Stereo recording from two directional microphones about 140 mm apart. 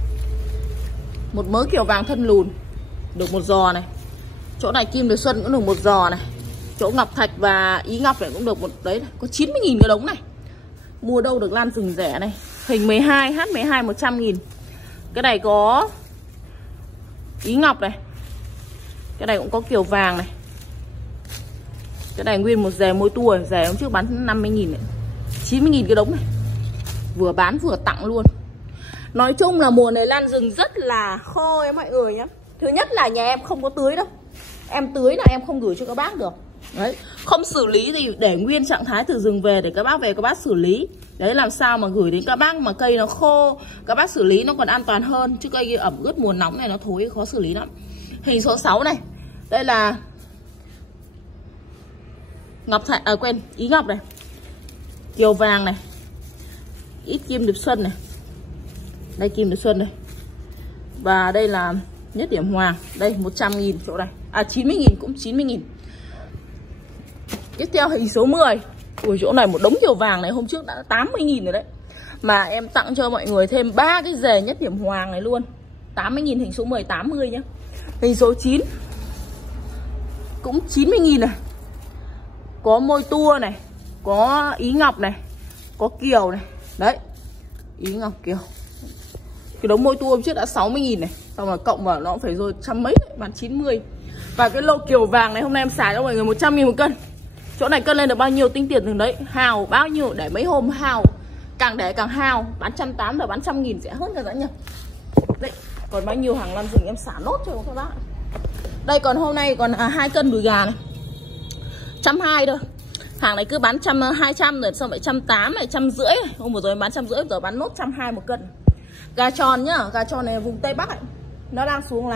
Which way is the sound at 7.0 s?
5° right (ahead or behind).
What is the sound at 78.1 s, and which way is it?
Speech, 30° left (ahead or behind).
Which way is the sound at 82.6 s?
35° left (ahead or behind).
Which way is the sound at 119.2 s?
25° left (ahead or behind).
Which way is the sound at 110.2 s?
50° left (ahead or behind).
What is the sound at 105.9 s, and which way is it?
A woman's voice, 10° left (ahead or behind).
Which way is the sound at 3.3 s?
50° left (ahead or behind).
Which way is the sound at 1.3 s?
25° left (ahead or behind).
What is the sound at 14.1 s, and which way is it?
Speech, 25° left (ahead or behind).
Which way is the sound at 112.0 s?
40° left (ahead or behind).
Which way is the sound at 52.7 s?
40° left (ahead or behind).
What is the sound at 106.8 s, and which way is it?
A woman's voice, 20° left (ahead or behind).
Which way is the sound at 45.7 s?
80° left.